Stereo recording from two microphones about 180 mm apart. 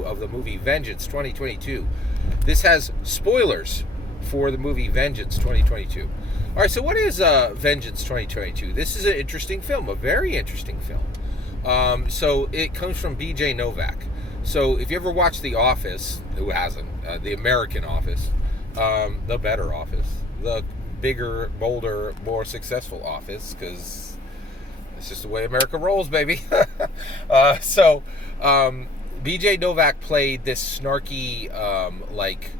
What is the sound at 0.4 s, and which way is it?
Speech, 5° left (ahead or behind).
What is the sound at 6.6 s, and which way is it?
Speech, 5° left (ahead or behind).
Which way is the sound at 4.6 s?
5° left (ahead or behind).